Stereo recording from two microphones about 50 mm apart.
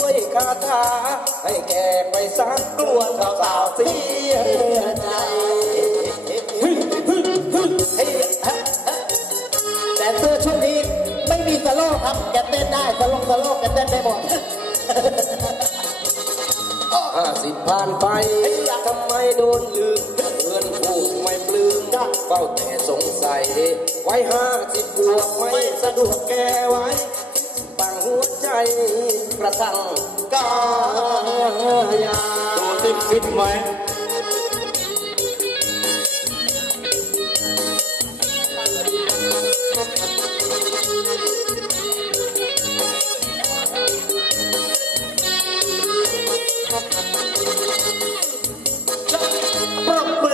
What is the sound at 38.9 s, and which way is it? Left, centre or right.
Music, right.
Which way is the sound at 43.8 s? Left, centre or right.
Right.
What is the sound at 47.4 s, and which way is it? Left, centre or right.
Music, right.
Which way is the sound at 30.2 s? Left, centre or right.
Right.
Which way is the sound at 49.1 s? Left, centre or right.
Right.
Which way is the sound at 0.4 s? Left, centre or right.
Right.